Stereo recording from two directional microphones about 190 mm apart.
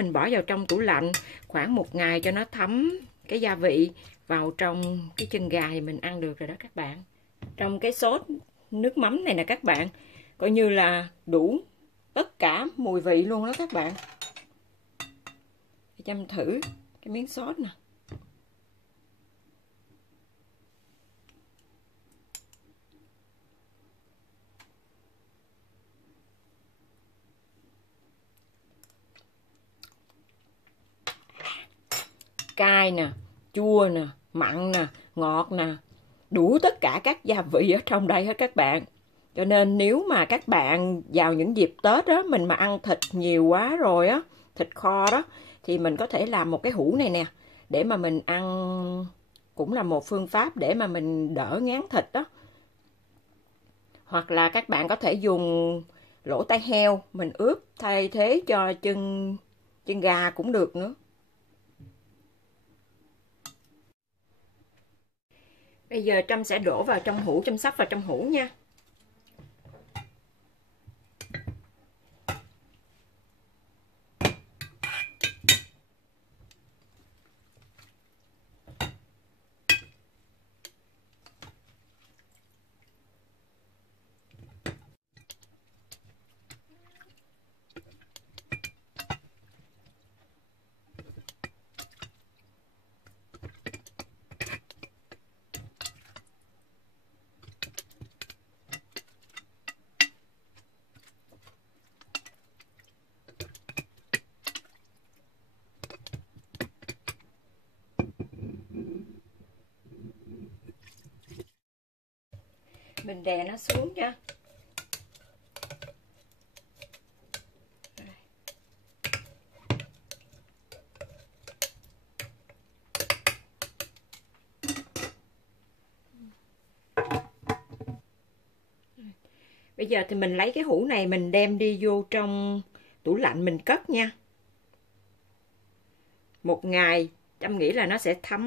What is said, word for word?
mình bỏ vào trong tủ lạnh khoảng một ngày cho nó thấm cái gia vị vào trong cái chân gà thì mình ăn được rồi đó các bạn. Trong cái sốt nước mắm này nè các bạn, coi như là đủ tất cả mùi vị luôn đó các bạn. Chăm thử cái miếng sốt nè. Cay nè, chua nè, mặn nè, ngọt nè, đủ tất cả các gia vị ở trong đây hết các bạn. Cho nên nếu mà các bạn vào những dịp Tết đó, mình mà ăn thịt nhiều quá rồi á, thịt kho đó, thì mình có thể làm một cái hũ này nè, để mà mình ăn, cũng là một phương pháp để mà mình đỡ ngán thịt đó. Hoặc là các bạn có thể dùng lỗ tai heo, mình ướp thay thế cho chân, chân gà cũng được nữa. Bây giờ Trâm sẽ đổ vào trong hũ, Trâm sắp vào trong hũ nha. Mình đè nó xuống nha. Bây giờ thì mình lấy cái hũ này mình đem đi vô trong tủ lạnh mình cất nha. Một ngày Trâm nghĩ là nó sẽ thấm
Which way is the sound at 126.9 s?
5° left (ahead or behind).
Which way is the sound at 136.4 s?
50° left (ahead or behind).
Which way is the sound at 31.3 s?
30° left (ahead or behind).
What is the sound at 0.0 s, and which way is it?
A woman's voice, 50° left (ahead or behind).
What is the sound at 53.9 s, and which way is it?
Speech, 20° left (ahead or behind).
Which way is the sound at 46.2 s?
20° left (ahead or behind).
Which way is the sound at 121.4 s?
Centre (ahead or behind).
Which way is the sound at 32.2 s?
30° left (ahead or behind).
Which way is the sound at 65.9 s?
50° left (ahead or behind).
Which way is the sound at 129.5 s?
45° left (ahead or behind).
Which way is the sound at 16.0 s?
30° left (ahead or behind).